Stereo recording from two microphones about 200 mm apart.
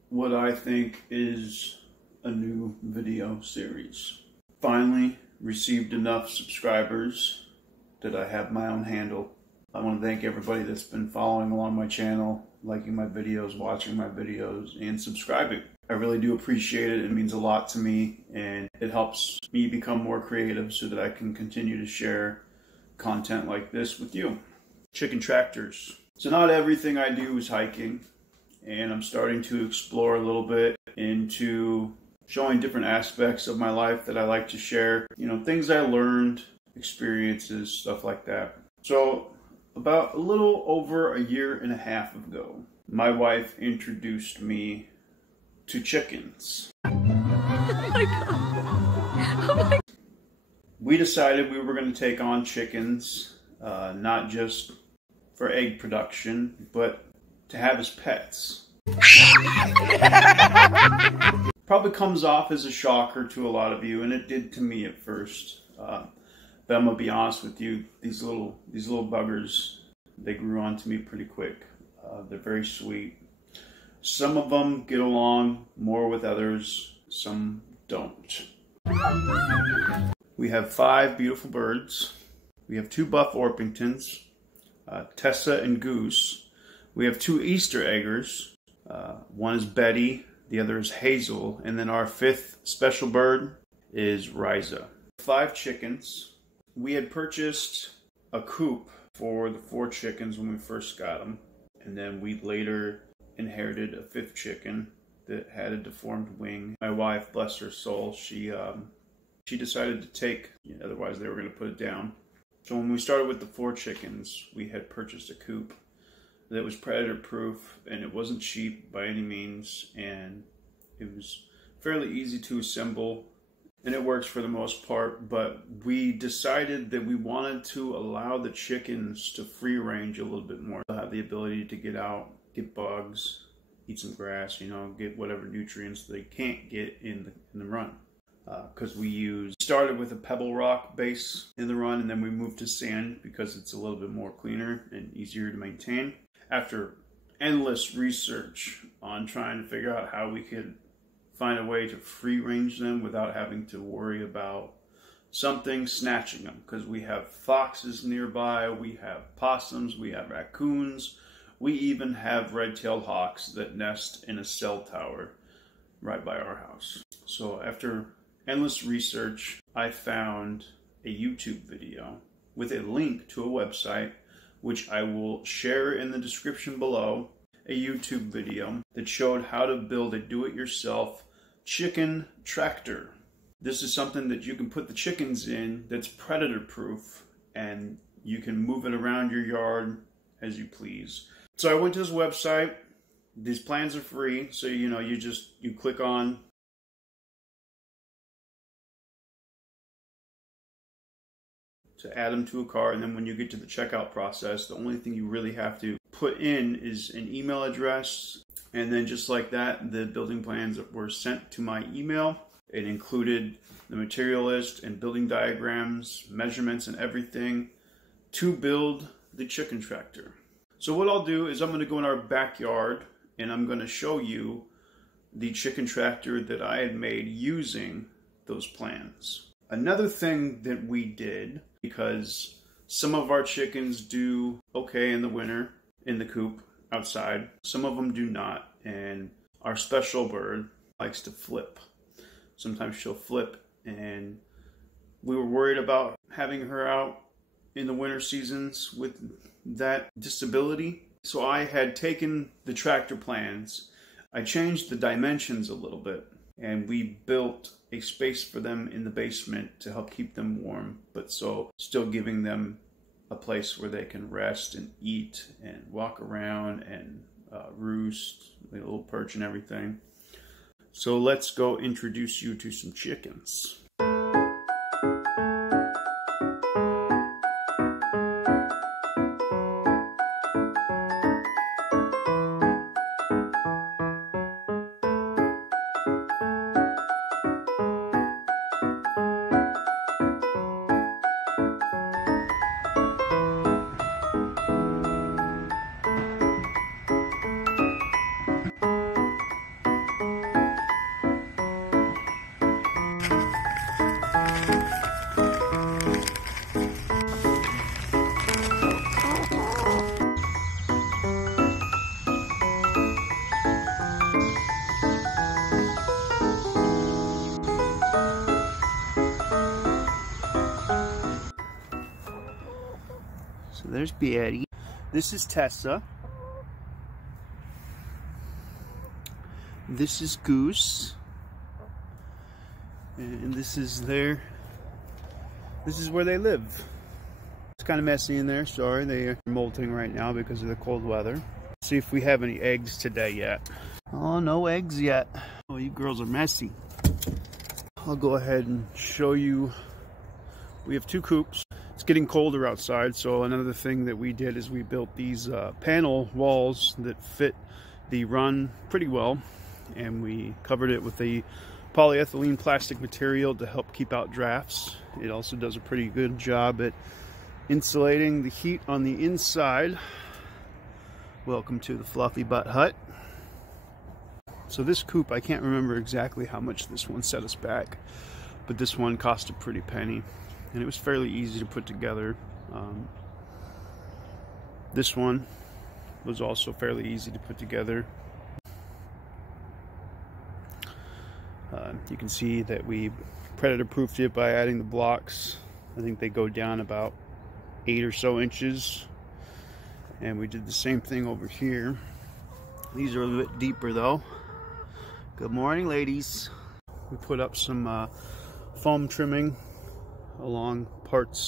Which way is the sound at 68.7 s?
Centre (ahead or behind).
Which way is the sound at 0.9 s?
15° right (ahead or behind).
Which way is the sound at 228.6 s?
Centre (ahead or behind).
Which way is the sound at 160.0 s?
5° right (ahead or behind).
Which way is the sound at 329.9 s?
Centre (ahead or behind).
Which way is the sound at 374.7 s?
Centre (ahead or behind).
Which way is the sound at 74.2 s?
10° right (ahead or behind).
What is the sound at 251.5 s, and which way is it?
Speech, centre (ahead or behind).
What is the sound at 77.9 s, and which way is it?
Speech, centre (ahead or behind).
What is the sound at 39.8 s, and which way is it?
Speech, 5° right (ahead or behind).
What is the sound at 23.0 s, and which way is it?
Speech, centre (ahead or behind).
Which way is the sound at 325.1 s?
15° right (ahead or behind).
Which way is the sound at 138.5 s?
10° right (ahead or behind).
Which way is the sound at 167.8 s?
10° right (ahead or behind).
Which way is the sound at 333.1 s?
Centre (ahead or behind).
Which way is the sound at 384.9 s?
5° right (ahead or behind).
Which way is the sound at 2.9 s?
Centre (ahead or behind).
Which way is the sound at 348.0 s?
15° right (ahead or behind).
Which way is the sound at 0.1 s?
5° right (ahead or behind).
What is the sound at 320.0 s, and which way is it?
Music, centre (ahead or behind).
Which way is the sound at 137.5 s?
Centre (ahead or behind).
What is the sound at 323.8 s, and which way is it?
Speech, centre (ahead or behind).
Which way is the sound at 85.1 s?
10° right (ahead or behind).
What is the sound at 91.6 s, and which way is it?
Speech, 5° right (ahead or behind).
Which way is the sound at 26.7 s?
Centre (ahead or behind).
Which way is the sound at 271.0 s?
Centre (ahead or behind).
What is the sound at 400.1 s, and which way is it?
Speech, 5° right (ahead or behind).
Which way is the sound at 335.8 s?
10° right (ahead or behind).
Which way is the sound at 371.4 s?
Centre (ahead or behind).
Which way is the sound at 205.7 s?
Centre (ahead or behind).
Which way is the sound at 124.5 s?
5° right (ahead or behind).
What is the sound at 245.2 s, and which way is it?
Speech, centre (ahead or behind).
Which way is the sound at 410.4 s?
Centre (ahead or behind).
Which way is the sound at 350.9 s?
5° right (ahead or behind).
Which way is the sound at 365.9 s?
5° right (ahead or behind).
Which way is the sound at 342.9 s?
Centre (ahead or behind).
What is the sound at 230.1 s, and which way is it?
Speech, 10° right (ahead or behind).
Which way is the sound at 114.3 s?
Centre (ahead or behind).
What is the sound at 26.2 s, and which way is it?
Speech, 15° right (ahead or behind).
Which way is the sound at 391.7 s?
5° right (ahead or behind).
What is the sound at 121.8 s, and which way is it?
Speech, centre (ahead or behind).